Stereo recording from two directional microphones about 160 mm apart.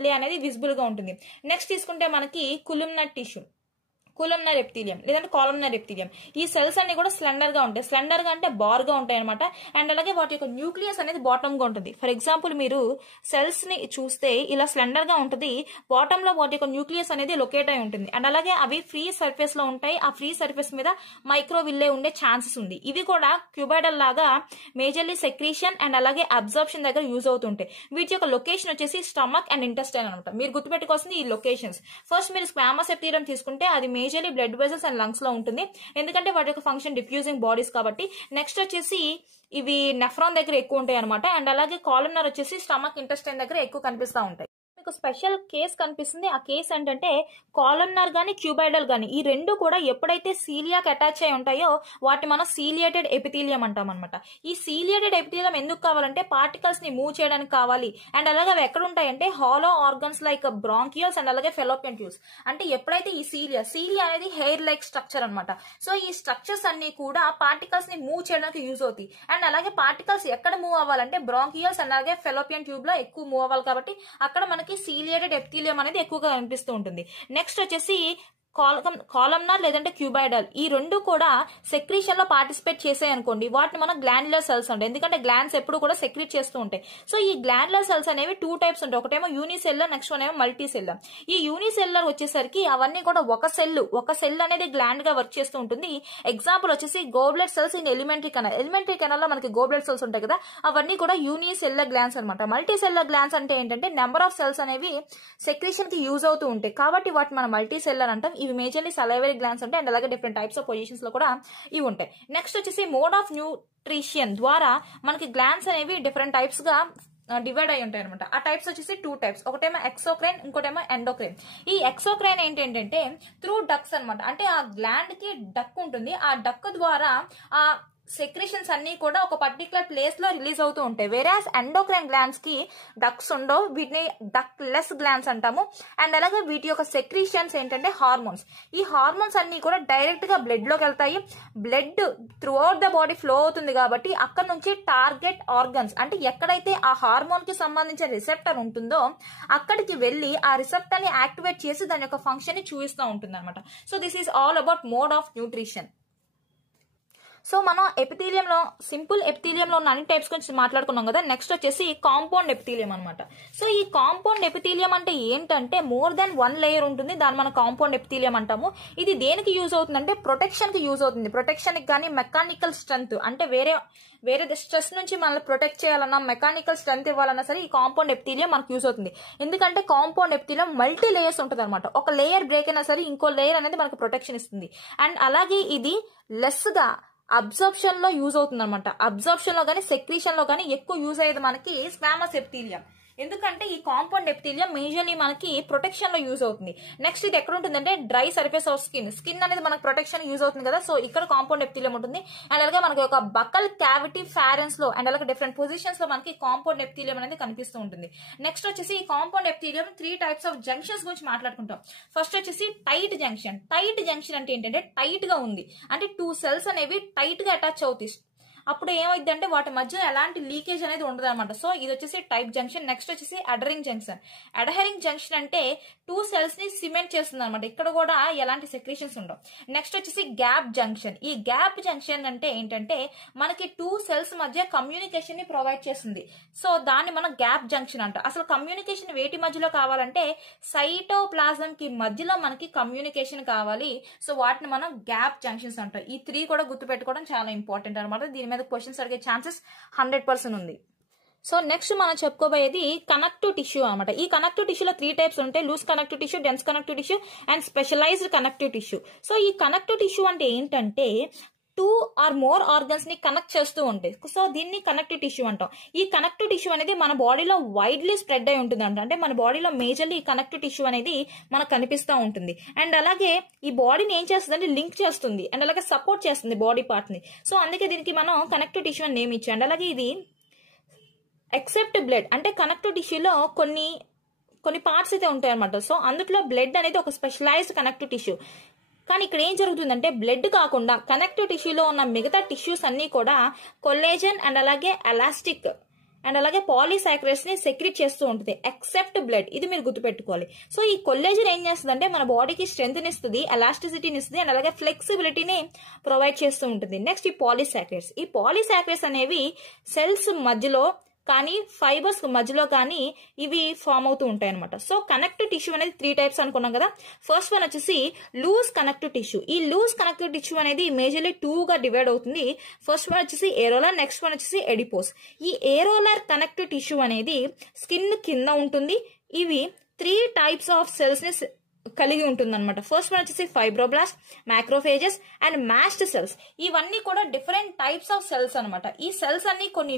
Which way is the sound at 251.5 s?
30° left (ahead or behind).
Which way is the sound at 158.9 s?
30° left (ahead or behind).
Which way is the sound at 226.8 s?
35° left (ahead or behind).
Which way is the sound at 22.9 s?
40° left (ahead or behind).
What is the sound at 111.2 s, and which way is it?
A woman's voice, 25° left (ahead or behind).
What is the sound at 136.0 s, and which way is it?
A woman's voice, 15° left (ahead or behind).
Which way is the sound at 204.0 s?
25° left (ahead or behind).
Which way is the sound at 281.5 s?
45° left (ahead or behind).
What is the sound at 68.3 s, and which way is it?
A woman's voice, 20° left (ahead or behind).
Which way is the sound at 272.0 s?
50° left (ahead or behind).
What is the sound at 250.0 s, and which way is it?
A woman's voice, 15° left (ahead or behind).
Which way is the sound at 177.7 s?
35° left (ahead or behind).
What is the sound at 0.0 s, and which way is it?
Speech, 40° left (ahead or behind).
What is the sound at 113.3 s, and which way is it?
A woman's voice, 35° left (ahead or behind).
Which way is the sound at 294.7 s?
45° left (ahead or behind).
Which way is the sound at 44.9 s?
30° left (ahead or behind).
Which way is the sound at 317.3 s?
45° left (ahead or behind).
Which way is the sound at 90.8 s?
35° left (ahead or behind).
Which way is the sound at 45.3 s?
35° left (ahead or behind).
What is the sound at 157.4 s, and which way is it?
A woman's voice, 20° left (ahead or behind).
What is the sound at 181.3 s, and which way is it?
A woman's voice, 30° left (ahead or behind).